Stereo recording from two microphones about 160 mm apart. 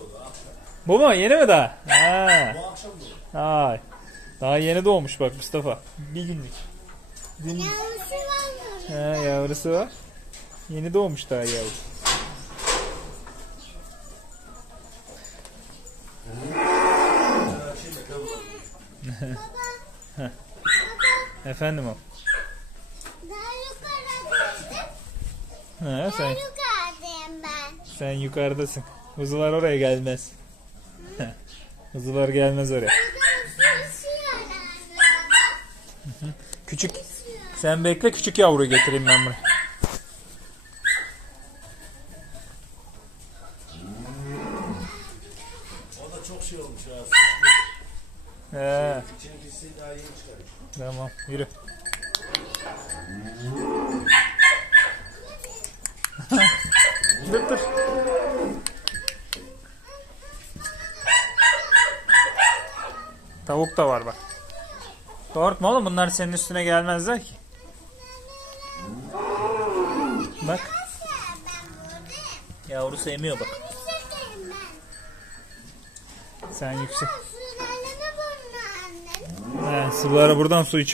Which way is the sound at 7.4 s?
30° right (ahead or behind).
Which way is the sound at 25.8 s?
Centre (ahead or behind).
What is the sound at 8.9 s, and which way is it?
Speech, 10° right (ahead or behind).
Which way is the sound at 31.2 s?
10° right (ahead or behind).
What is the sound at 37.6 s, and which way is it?
Speech, 10° left (ahead or behind).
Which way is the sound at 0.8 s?
10° right (ahead or behind).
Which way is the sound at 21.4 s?
15° right (ahead or behind).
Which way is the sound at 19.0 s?
5° right (ahead or behind).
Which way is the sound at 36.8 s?
20° left (ahead or behind).